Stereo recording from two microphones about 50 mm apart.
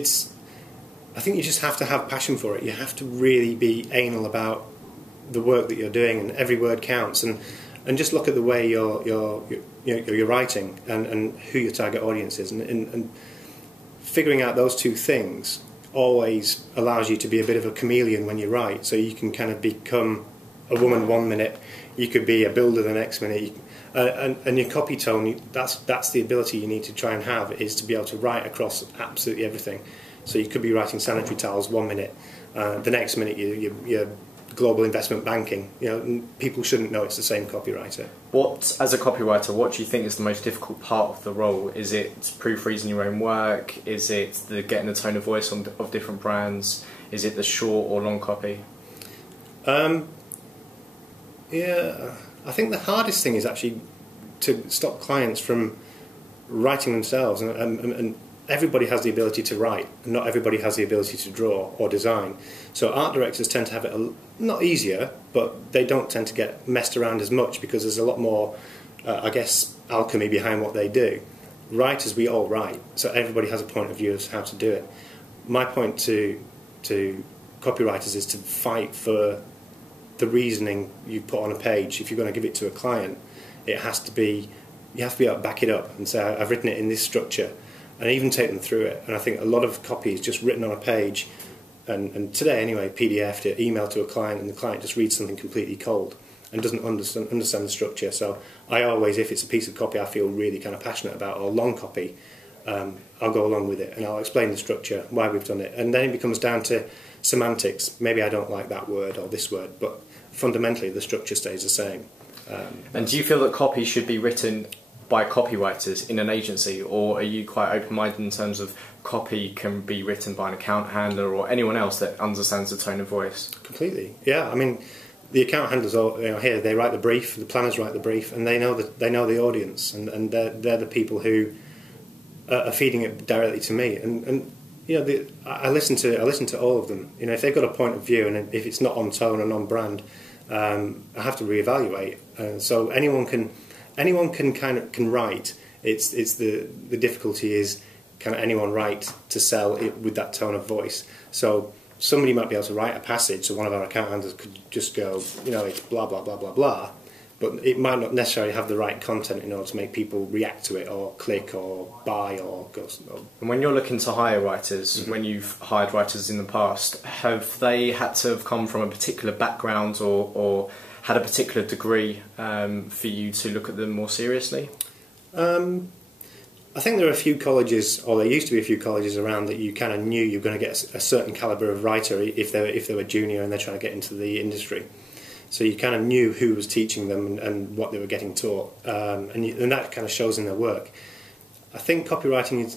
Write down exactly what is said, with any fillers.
It's, I think you just have to have passion for it. You have to really be anal about the work that you're doing, and every word counts. And and just look at the way you're you're you're, you're writing, and, and who your target audience is, and, and, and figuring out those two things always allows you to be a bit of a chameleon when you write. So you can kind of become a woman one minute, you could be a builder the next minute, you, uh, and, and your copy tone, that's, that's the ability you need to try and have, is to be able to write across absolutely everything. So you could be writing sanitary towels one minute, uh, the next minute you, you, you're global investment banking. You know, people shouldn't know it's the same copywriter. What, as a copywriter, what do you think is the most difficult part of the role? Is it proofreading your own work? Is it the getting the tone of voice on, of different brands? Is it the short or long copy? Um, yeah, I think the hardest thing is actually to stop clients from writing themselves, and, and, and everybody has the ability to write, and not everybody has the ability to draw or design. So art directors tend to have it a, not easier, but they don't tend to get messed around as much, because there's a lot more, uh, I guess, alchemy behind what they do. Writers, we all write, so everybody has a point of view of how to do it. My point to to copywriters is to fight for the reasoning you put on a page. If you're going to give it to a client, it has to be, you have to be able to back it up and say, I've written it in this structure, and even take them through it. And I think a lot of copy is just written on a page, and, and today anyway, P D F to email to a client, and the client just reads something completely cold and doesn't understand, understand the structure. So I always, if it's a piece of copy I feel really kind of passionate about, or long copy, um, I'll go along with it and I'll explain the structure, why we've done it, and then it becomes down to semantics. Maybe I don't like that word or this word, but fundamentally the structure stays the same. Um, and do you feel that copy should be written by copywriters in an agency, or are you quite open-minded in terms of copy can be written by an account handler or anyone else that understands the tone of voice? Completely, yeah. I mean, the account handlers, all, you know, here they write the brief, the planners write the brief, and they know the, they know the audience, and, and they're, they're the people who are feeding it directly to me. And, and you know, the, I listen to I listen to all of them. You know, if they've got a point of view, and if it's not on tone and on brand, um, I have to reevaluate. Uh, so anyone can. Anyone can kind of can write. It's it's the the difficulty is, can anyone write to sell it with that tone of voice? So somebody might be able to write a passage, so one of our account handlers could just go, you know, it's blah blah blah blah blah, but it might not necessarily have the right content in order to make people react to it or click or buy or go. And when you're looking to hire writers, mm-hmm. when you've hired writers in the past, have they had to have come from a particular background or or had a particular degree um, for you to look at them more seriously? Um, I think there are a few colleges, or there used to be a few colleges around, that you kind of knew you were going to get a, a certain calibre of writer if they were, if they were junior and they're trying to get into the industry. So you kind of knew who was teaching them and, and what they were getting taught, um, and, you, and that kind of shows in their work. I think copywriting is,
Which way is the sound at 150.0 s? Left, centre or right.
Centre.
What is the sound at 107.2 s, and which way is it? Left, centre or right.
Speech, centre.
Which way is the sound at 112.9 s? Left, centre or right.
Centre.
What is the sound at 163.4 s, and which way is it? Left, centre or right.
Speech, centre.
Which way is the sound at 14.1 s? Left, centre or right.
Centre.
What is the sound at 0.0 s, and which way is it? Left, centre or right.
Speech, centre.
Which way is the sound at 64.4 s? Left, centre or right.
Centre.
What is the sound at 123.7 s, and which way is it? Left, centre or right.
Speech, centre.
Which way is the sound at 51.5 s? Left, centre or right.
Centre.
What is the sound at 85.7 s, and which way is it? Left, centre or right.
Speech, centre.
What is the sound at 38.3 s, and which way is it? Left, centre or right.
Speech, left.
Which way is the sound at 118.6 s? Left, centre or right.
Left.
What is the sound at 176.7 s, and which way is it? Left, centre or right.
Speech, centre.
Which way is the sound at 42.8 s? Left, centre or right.
Centre.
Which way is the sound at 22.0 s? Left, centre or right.
Centre.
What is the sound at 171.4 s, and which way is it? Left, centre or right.
Speech, left.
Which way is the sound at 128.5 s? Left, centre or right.
Centre.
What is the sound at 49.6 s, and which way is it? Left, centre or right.
Speech, centre.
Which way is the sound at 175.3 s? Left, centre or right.
Centre.